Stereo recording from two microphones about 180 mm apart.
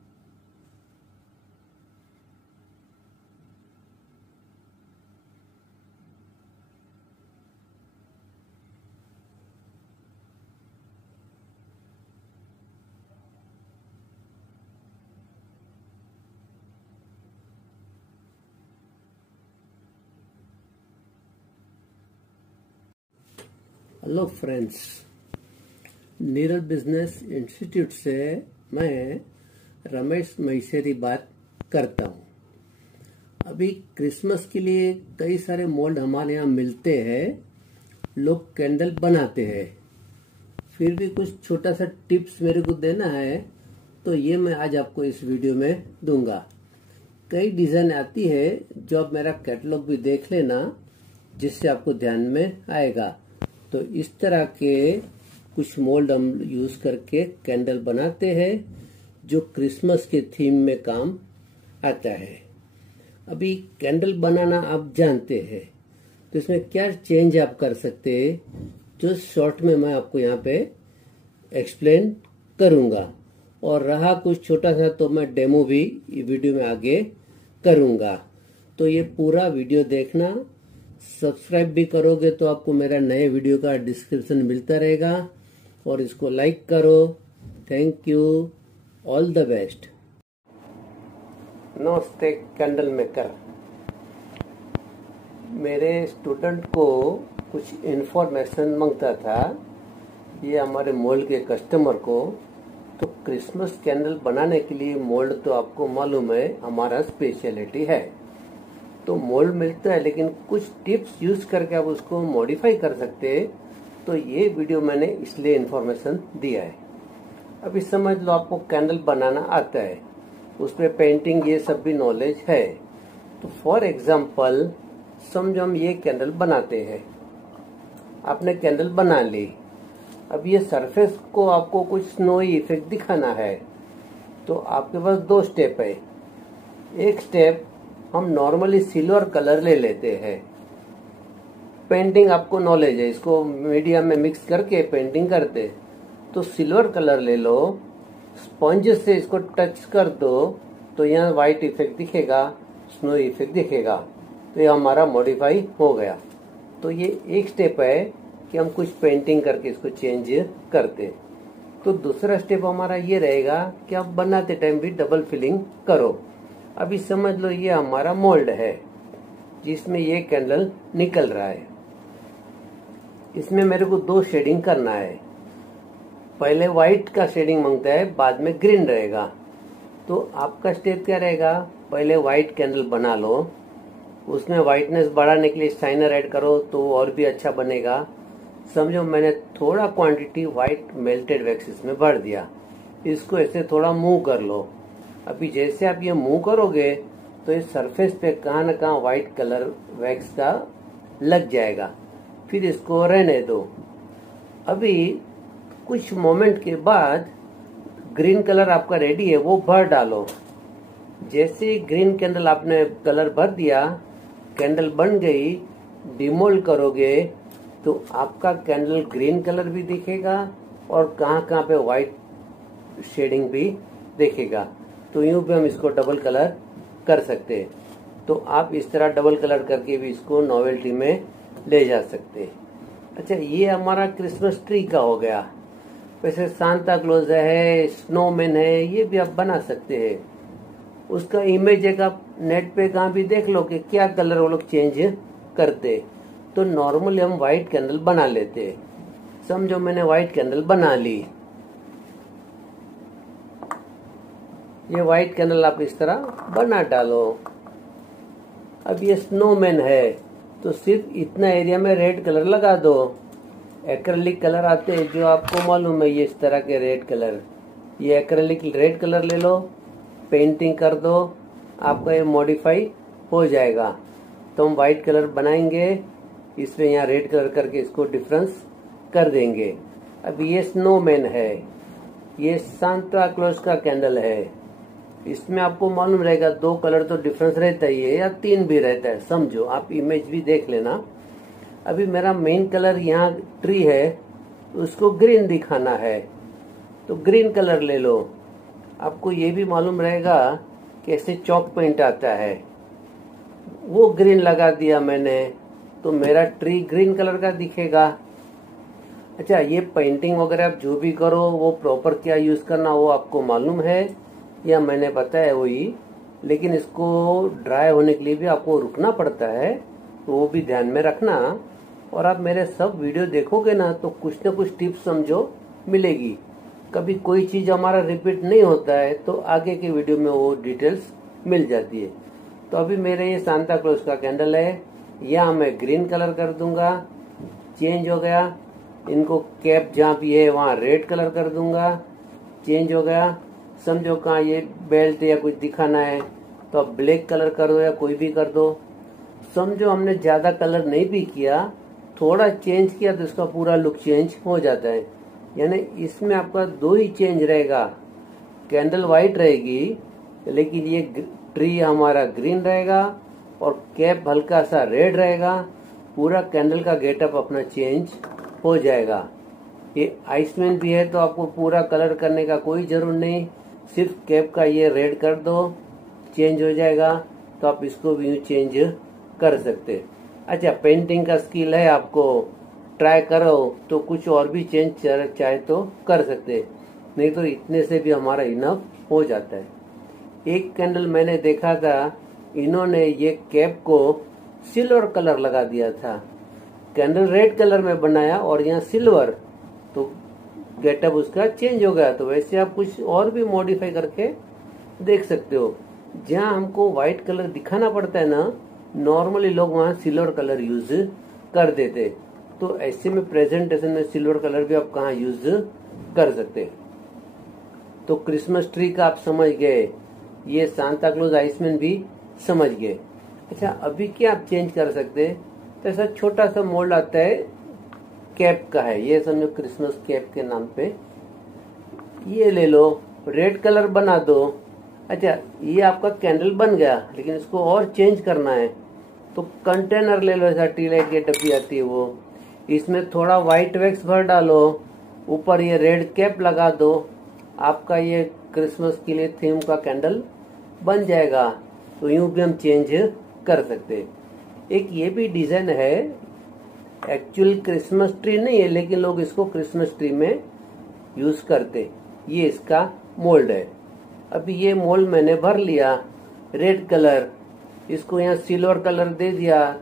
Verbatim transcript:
Hello friends, Neeraj business institute से मैं रमेश मैसेरी बात करता हूँ। अभी क्रिसमस के लिए कई सारे मोल्ड हमारे यहाँ मिलते हैं, लोग कैंडल बनाते हैं। फिर भी कुछ छोटा सा टिप्स मेरे को देना है तो ये मैं आज आपको इस वीडियो में दूंगा। कई डिजाइन आती है जो आप मेरा कैटलॉग भी देख लेना, जिससे आपको ध्यान में आएगा। तो इस तरह के कुछ मोल्ड हम यूज करके कैंडल बनाते हैं जो क्रिसमस के थीम में काम आता है। अभी कैंडल बनाना आप जानते हैं, तो इसमें क्या चेंज आप कर सकते हैं जो शॉर्ट में मैं आपको यहाँ पे एक्सप्लेन करूंगा। और रहा कुछ छोटा सा तो मैं डेमो भी वीडियो में आगे करूंगा। तो ये पूरा वीडियो देखना, सब्सक्राइब भी करोगे तो आपको मेरा नए वीडियो का डिस्क्रिप्शन मिलता रहेगा। और इसको लाइक करो। Thank you, all the best. नमस्ते कैंडल मेकर। मेरे स्टूडेंट को कुछ इन्फॉर्मेशन मांगता था, ये हमारे मोल्ड के कस्टमर को। तो क्रिसमस कैंडल बनाने के लिए मोल्ड तो आपको मालूम है हमारा स्पेशलिटी है। तो मोल्ड मिलता है, लेकिन कुछ टिप्स यूज करके आप उसको मॉडिफाई कर सकते हैं। तो ये वीडियो मैंने इसलिए इन्फॉर्मेशन दिया है। अभी समझ लो आपको कैंडल बनाना आता है, उसमें पेंटिंग ये सब भी नॉलेज है। तो फॉर एग्जांपल समझो हम ये कैंडल बनाते हैं, आपने कैंडल बना ली। अब ये सरफेस को आपको कुछ स्नोई इफेक्ट दिखाना है, तो आपके पास दो स्टेप है। एक स्टेप हम नॉर्मली सिल्वर कलर ले लेते हैं। पेंटिंग आपको नॉलेज है, इसको मीडियम में मिक्स करके पेंटिंग करते। तो सिल्वर कलर ले लो, स्पंज से इसको टच कर दो तो यहाँ व्हाइट इफेक्ट दिखेगा, स्नो इफेक्ट दिखेगा। तो ये हमारा मॉडिफाई हो गया। तो ये एक स्टेप है कि हम कुछ पेंटिंग करके इसको चेंज करते। तो दूसरा स्टेप हमारा ये रहेगा कि आप बनाते टाइम भी डबल फिलिंग करो। अभी समझ लो ये हमारा मोल्ड है जिसमें ये कैंडल निकल रहा है। इसमें मेरे को दो शेडिंग करना है। पहले व्हाइट का शेडिंग मांगता है, बाद में ग्रीन रहेगा। तो आपका स्टेप क्या रहेगा, पहले व्हाइट कैंडल बना लो, उसमें व्हाइटनेस बढ़ाने के लिए शाइनर ऐड करो तो और भी अच्छा बनेगा। समझो मैंने थोड़ा क्वांटिटी व्हाइट मेल्टेड वैक्स इसमें भर दिया। इसको ऐसे थोड़ा मूव कर लो। अभी जैसे आप ये मूव करोगे तो इस सरफेस पे कहाँ न कहाँ व्हाइट कलर वैक्स का लग जाएगा। फिर इसको रहने दो। अभी कुछ मोमेंट के बाद ग्रीन कलर आपका रेडी है, वो भर डालो। जैसे ग्रीन कैंडल आपने कलर भर दिया, कैंडल बन गई, डिमोल्ड करोगे तो आपका कैंडल ग्रीन कलर भी दिखेगा और कहाँ कहाँ पे व्हाइट शेडिंग भी दिखेगा। तो यूं भी हम इसको डबल कलर कर सकते हैं। तो आप इस तरह डबल कलर करके भी इसको नॉवेल्टी में ले जा सकते हैं। अच्छा, ये हमारा क्रिसमस ट्री का हो गया। वैसे सांता क्लॉज है, स्नोमैन है, ये भी आप बना सकते हैं। उसका इमेज एक आप नेट पे कहाँ भी देख लो कि क्या कलर वो लोग चेंज करते। तो नॉर्मली हम व्हाइट कैंडल बना लेते हैं। समझो मैंने व्हाइट कैंडल बना ली। ये व्हाइट कैंडल आप इस तरह बना डालो। अब ये स्नोमैन है तो सिर्फ इतना एरिया में रेड कलर लगा दो। एक्रेलिक कलर आते हैं जो आपको मालूम है, ये इस तरह के रेड कलर, ये एक्रेलिक रेड कलर ले लो, पेंटिंग कर दो, आपका ये मॉडिफाई हो जाएगा। तो हम व्हाइट कलर बनाएंगे, इसमें यहाँ रेड कलर करके इसको डिफरेंस कर देंगे। अब ये स्नोमैन है, ये सांता क्लॉज का कैंडल है, इसमें आपको मालूम रहेगा दो कलर तो डिफरेंस रहता ही है या तीन भी रहता है, समझो आप इमेज भी देख लेना। अभी मेरा मेन कलर यहाँ ट्री है, उसको ग्रीन दिखाना है तो ग्रीन कलर ले लो। आपको ये भी मालूम रहेगा कैसे चॉक पेंट आता है, वो ग्रीन लगा दिया मैंने तो मेरा ट्री ग्रीन कलर का दिखेगा। अच्छा, ये पेंटिंग वगैरह आप जो भी करो वो प्रॉपर क्या यूज करना वो आपको मालूम है या मैंने बताया वही, लेकिन इसको ड्राई होने के लिए भी आपको रुकना पड़ता है, तो वो भी ध्यान में रखना। और आप मेरे सब वीडियो देखोगे ना तो कुछ न कुछ टिप्स समझो मिलेगी। कभी कोई चीज हमारा रिपीट नहीं होता है तो आगे के वीडियो में वो डिटेल्स मिल जाती है। तो अभी मेरे ये सांता क्लॉज का कैंडल है, यहाँ मैं ग्रीन कलर कर दूंगा, चेंज हो गया। इनको कैप जहाँ भी है वहाँ रेड कलर कर दूंगा, चेंज हो गया। समझो कहाँ ये बेल्ट या कुछ दिखाना है तो आप ब्लैक कलर कर दो या कोई भी कर दो। समझो हमने ज्यादा कलर नहीं भी किया, थोड़ा चेंज किया तो इसका पूरा लुक चेंज हो जाता है। यानी इसमें आपका दो ही चेंज रहेगा, कैंडल व्हाइट रहेगी लेकिन ये ट्री हमारा ग्रीन रहेगा और कैप हल्का सा रेड रहेगा, पूरा कैंडल का गेटअप अपना चेंज हो जाएगा। ये आइसमैन भी है तो आपको पूरा कलर करने का कोई जरूर नहीं, सिर्फ कैप का ये रेड कर दो, चेंज हो जाएगा। तो आप इसको भी चेंज कर सकते। अच्छा, पेंटिंग का स्किल है आपको, ट्राई करो तो कुछ और भी चेंज चाहे तो कर सकते, नहीं तो इतने से भी हमारा इनफ हो जाता है। एक कैंडल मैंने देखा था, इन्होंने ये कैप को सिल्वर कलर लगा दिया था, कैंडल रेड कलर में बनाया और यहाँ सिल्वर, तो गेटअप उसका चेंज हो गया। तो वैसे आप कुछ और भी मॉडिफाई करके देख सकते हो। जहाँ हमको व्हाइट कलर दिखाना पड़ता है ना, नॉर्मली लोग वहाँ सिल्वर कलर यूज कर देते, तो ऐसे में प्रेजेंटेशन में सिल्वर कलर भी आप कहाँ यूज कर सकते। तो क्रिसमस ट्री का आप समझ गए, ये सांता क्लॉज आइसमैन भी समझ गए। अच्छा, अभी क्या आप चेंज कर सकते, तो ऐसा छोटा सा मोल्ड आता है कैप का है, ये समझो क्रिसमस कैप के नाम पे, ये ले लो, रेड कलर बना दो। अच्छा, ये आपका कैंडल बन गया लेकिन इसको और चेंज करना है तो कंटेनर ले लो, ऐसा टी लाइट की डब्बी आती है वो, इसमें थोड़ा व्हाइट वैक्स भर डालो, ऊपर ये रेड कैप लगा दो, आपका ये क्रिसमस के लिए थीम का कैंडल बन जाएगा। तो यूं भी हम चेंज कर सकते। एक ये भी डिजाइन है, एक्चुअल क्रिसमस ट्री नहीं है लेकिन लोग इसको क्रिसमस ट्री में यूज करते, ये इसका मोल्ड है। अभी ये मोल्ड मैंने भर लिया रेड कलर, इसको यहाँ सिल्वर कलर दे दिया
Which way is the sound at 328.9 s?
20° left (ahead or behind).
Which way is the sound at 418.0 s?
15° left (ahead or behind).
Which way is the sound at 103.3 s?
10° left (ahead or behind).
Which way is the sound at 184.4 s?
10° left (ahead or behind).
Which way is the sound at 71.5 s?
40° left (ahead or behind).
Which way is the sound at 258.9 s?
20° left (ahead or behind).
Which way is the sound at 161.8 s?
10° left (ahead or behind).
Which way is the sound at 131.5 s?
5° left (ahead or behind).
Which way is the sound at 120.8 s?
10° left (ahead or behind).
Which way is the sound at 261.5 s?
25° left (ahead or behind).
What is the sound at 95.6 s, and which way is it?
Speech, 10° left (ahead or behind).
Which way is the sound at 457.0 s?
15° left (ahead or behind).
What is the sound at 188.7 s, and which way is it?
Speech, 15° left (ahead or behind).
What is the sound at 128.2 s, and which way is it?
Speech, 15° left (ahead or behind).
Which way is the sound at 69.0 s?
40° left (ahead or behind).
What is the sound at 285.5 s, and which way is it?
Speech, 10° left (ahead or behind).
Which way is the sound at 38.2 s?
45° left (ahead or behind).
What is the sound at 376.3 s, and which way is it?
Speech, 10° left (ahead or behind).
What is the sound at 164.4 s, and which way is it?
Speech, 15° left (ahead or behind).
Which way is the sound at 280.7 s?
10° left (ahead or behind).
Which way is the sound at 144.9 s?
15° left (ahead or behind).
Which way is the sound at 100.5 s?
15° left (ahead or behind).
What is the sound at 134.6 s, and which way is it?
Speech, 20° left (ahead or behind).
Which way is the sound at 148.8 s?
20° left (ahead or behind).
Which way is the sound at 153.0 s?
10° left (ahead or behind).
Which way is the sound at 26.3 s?
45° left (ahead or behind).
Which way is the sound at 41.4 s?
45° left (ahead or behind).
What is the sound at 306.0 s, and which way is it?
Speech, 10° left (ahead or behind).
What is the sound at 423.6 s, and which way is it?
Speech, 10° left (ahead or behind).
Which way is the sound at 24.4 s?
55° left (ahead or behind).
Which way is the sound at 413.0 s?
10° left (ahead or behind).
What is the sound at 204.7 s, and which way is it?
Speech, 10° left (ahead or behind).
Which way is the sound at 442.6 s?
10° left (ahead or behind).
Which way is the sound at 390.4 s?
10° left (ahead or behind).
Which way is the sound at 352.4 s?
15° left (ahead or behind).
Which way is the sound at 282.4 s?
20° left (ahead or behind).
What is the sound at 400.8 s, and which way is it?
A man's voice, 15° left (ahead or behind).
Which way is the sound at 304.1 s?
10° left (ahead or behind).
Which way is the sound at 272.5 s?
10° left (ahead or behind).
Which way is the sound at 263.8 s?
20° left (ahead or behind).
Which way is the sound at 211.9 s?
10° left (ahead or behind).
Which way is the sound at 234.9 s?
15° left (ahead or behind).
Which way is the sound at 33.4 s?
45° left (ahead or behind).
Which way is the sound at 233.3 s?
15° left (ahead or behind).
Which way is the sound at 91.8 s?
15° left (ahead or behind).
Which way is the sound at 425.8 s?
10° left (ahead or behind).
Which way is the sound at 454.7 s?
10° left (ahead or behind).